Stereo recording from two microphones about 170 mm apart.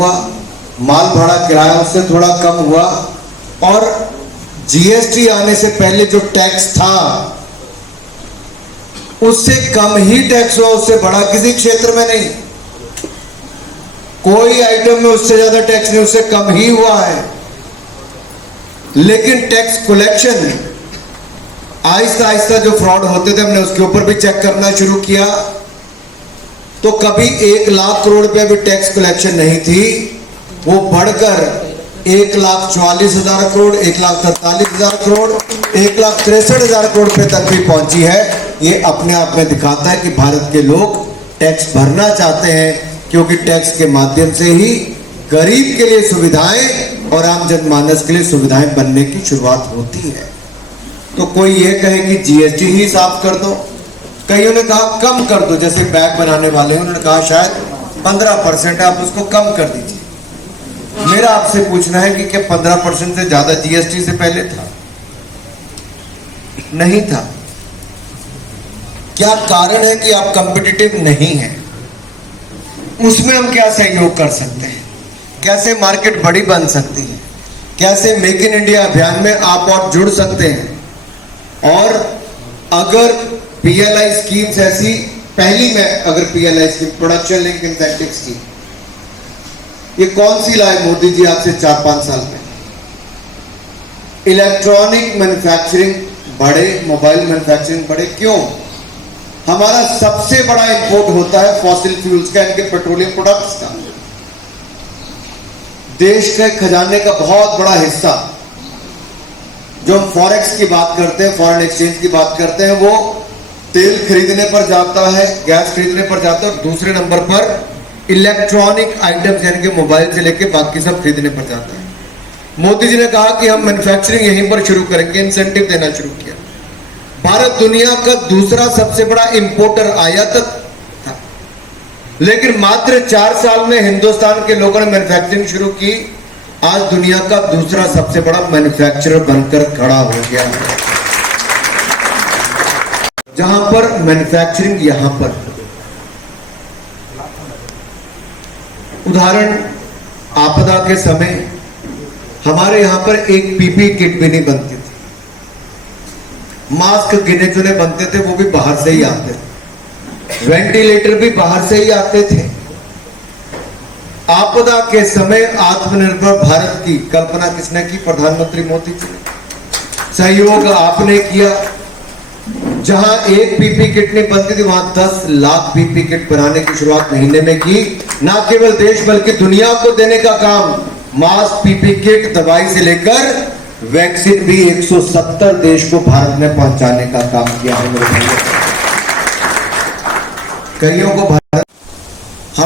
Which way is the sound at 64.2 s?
Centre (ahead or behind).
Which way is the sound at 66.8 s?
Centre (ahead or behind).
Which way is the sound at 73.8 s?
40° right (ahead or behind).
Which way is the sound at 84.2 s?
Centre (ahead or behind).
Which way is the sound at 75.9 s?
Centre (ahead or behind).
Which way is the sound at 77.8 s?
45° left (ahead or behind).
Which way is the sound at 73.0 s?
60° right (ahead or behind).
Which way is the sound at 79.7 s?
Centre (ahead or behind).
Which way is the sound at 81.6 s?
90° left.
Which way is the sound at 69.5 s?
35° right (ahead or behind).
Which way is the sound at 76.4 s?
10° left (ahead or behind).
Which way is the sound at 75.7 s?
15° right (ahead or behind).